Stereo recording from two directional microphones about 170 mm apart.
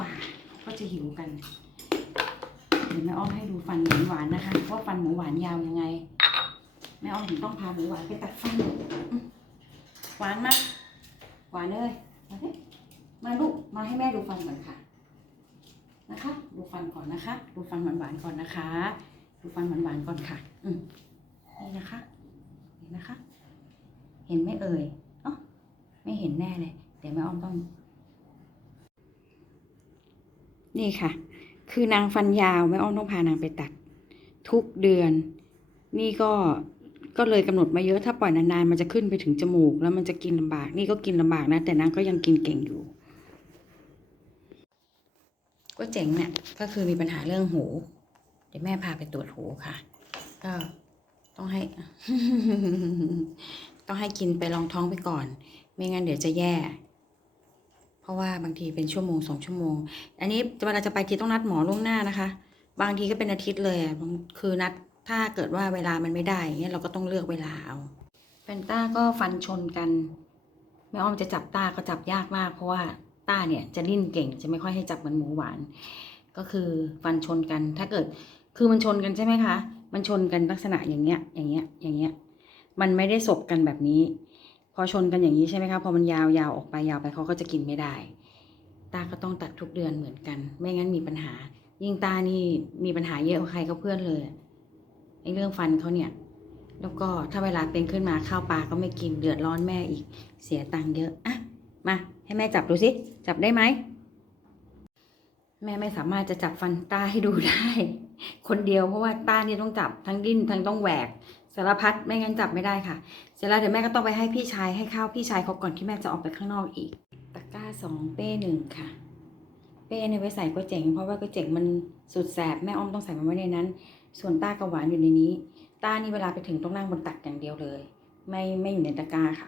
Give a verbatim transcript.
ปากก็จะหิวกันเดี๋ยวแม่อ้อมให้ดูฟันหมูหวานนะคะว่าฟันหมูหวานยาวยังไงแม่อ้อมถึงต้องพาหมูหวานไปตัดฟันหวานมากหวานเลยมาสิมาลูกมาให้แม่ดูฟันก่อนค่ะนะคะดูฟันก่อนนะคะดูฟันหวานหวานก่อนนะคะดูฟันหวานหวานก่อนค่ะอืมนี่นะคะเห็นนะคะเห็นไหมเอ่ยอ๋อไม่เห็นแน่เลยเดี๋ยวแม่อ้อมต้องนี่ค่ะคือนางฟันยาวแม่อ้อมต้องพานางไปตัดทุกเดือนนี่ก็ก็เลยกำหนดมาเยอะถ้าปล่อยนานๆมันจะขึ้นไปถึงจมูกแล้วมันจะกินลำบากนี่ก็กินลำบากนะแต่นางก็ยังกินเก่งอยู่ก็เจ๋งเนี่ยก็คือมีปัญหาเรื่องหูเดี๋ยวแม่พาไปตรวจหูค่ะก็ต้องให้ ต้องให้กินไปรองท้องไปก่อนไม่งั้นเดี๋ยวจะแย่เพราะว่าบางทีเป็นชั่วโมงสองชั่วโมงอันนี้เวลาจะไปทีต้องนัดหมอล่วงหน้านะคะบางทีก็เป็นอาทิตย์เลยคือนัดถ้าเกิดว่าเวลามันไม่ได้เงี้ยเราก็ต้องเลือกเวลาเอาแฟนต้าก็ฟันชนกันแม่อ้อมจะจับต้าก็จับยากมากเพราะว่าต้าเนี่ยจะดิ้นเก่งจะไม่ค่อยให้จับเหมือนหมูหวานก็คือฟันชนกันถ้าเกิดคือมันชนกันใช่ไหมคะมันชนกันลักษณะอย่างเงี้ยอย่างเงี้ยอย่างเงี้ยมันไม่ได้สบกันแบบนี้พอชนกันอย่างนี้ใช่ไหมคะพอมันยาวยาวออกไปยาวไปเขาก็จะกินไม่ได้ต้าก็ต้องตัดทุกเดือนเหมือนกันไม่งั้นมีปัญหายิ่งต้านี่มีปัญหาเยอะกว่าใครก็เพื่อนเลยไอ้เรื่องฟันเขาเนี่ยแล้วก็ถ้าเวลาเป็นขึ้นมาข้าวปลาก็ไม่กินเดือดร้อนแม่อีกเสียตังค์เยอะอ่ะมาให้แม่จับดูสิจับได้ไหมแม่ไม่สามารถจะจับฟันต้าให้ดูได้คนเดียวเพราะว่าต้านี่ต้องจับทั้งดิ้นทั้งต้องแหวกสารพัดไม่งั้นจับไม่ได้ค่ะเสร็จแล้วเดี๋ยวแม่ก็ต้องไปให้พี่ชายให้ข้าวพี่ชายเขาก่อนที่แม่จะออกไปข้างนอกอีกตะกร้าสองเป้หนึ่งค่ะเป้เนี่ยไว้ใส่ก๋วยเจ๋งเพราะว่าก๋วยเจ๋งมันสุดแสบแม่อ้อมต้องใส่มันไว้ในนั้นส่วนต้ากับหวานอยู่ในนี้ต้านี่เวลาไปถึงต้องนั่งบนตักอย่างเดียวเลยไม่ไม่อยู่ในตะกร้าค่ะ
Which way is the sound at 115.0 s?
15° left (ahead or behind).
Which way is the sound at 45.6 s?
Centre (ahead or behind).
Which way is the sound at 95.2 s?
5° left (ahead or behind).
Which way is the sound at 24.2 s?
15° right (ahead or behind).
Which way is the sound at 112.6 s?
5° left (ahead or behind).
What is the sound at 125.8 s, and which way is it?
A woman's voice, 5° left (ahead or behind).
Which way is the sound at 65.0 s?
Centre (ahead or behind).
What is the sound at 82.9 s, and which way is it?
Speech, 10° left (ahead or behind).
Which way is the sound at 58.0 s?
5° right (ahead or behind).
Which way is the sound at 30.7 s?
5° left (ahead or behind).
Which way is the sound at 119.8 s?
5° left (ahead or behind).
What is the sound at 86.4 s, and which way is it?
A woman's voice, 10° left (ahead or behind).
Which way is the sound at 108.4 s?
20° left (ahead or behind).